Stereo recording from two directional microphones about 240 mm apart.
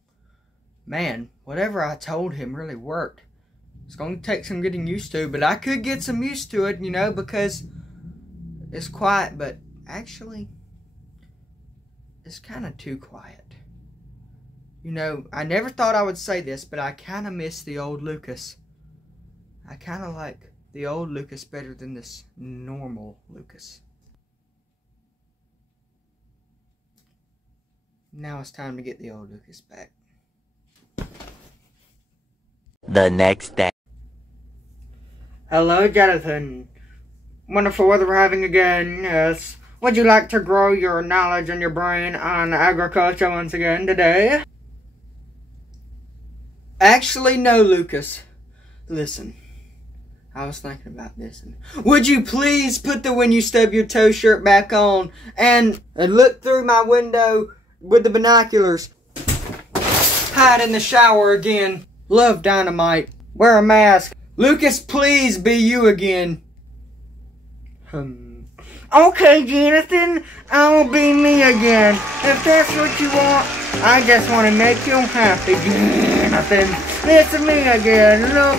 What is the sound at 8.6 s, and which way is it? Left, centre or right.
Speech, centre.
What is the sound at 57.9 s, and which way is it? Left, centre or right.
Speech, centre.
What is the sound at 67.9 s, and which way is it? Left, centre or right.
Speech, centre.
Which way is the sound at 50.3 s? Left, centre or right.
Centre.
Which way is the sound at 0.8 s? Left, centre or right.
Centre.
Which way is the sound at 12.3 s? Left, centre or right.
Centre.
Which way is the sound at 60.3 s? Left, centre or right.
Centre.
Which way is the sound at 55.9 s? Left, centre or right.
Centre.